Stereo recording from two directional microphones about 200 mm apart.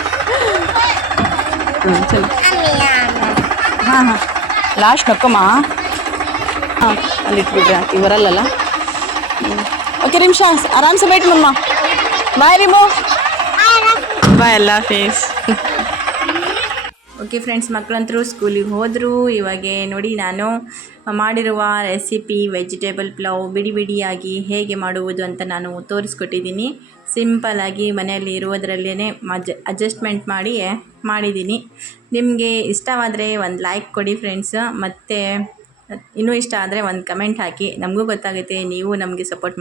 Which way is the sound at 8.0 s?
25° left (ahead or behind).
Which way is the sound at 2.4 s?
35° left (ahead or behind).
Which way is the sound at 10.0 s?
30° left (ahead or behind).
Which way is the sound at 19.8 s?
15° right (ahead or behind).